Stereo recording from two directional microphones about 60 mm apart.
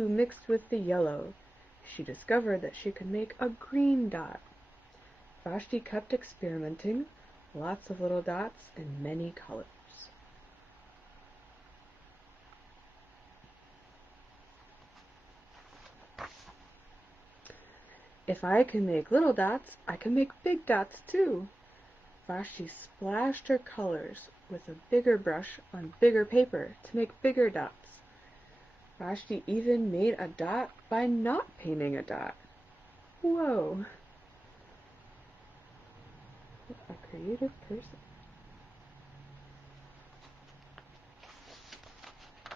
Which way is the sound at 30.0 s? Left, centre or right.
Centre.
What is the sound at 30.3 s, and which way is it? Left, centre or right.
Speech, centre.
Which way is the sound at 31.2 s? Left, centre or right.
Left.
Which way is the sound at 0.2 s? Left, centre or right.
Left.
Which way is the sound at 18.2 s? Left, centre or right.
Left.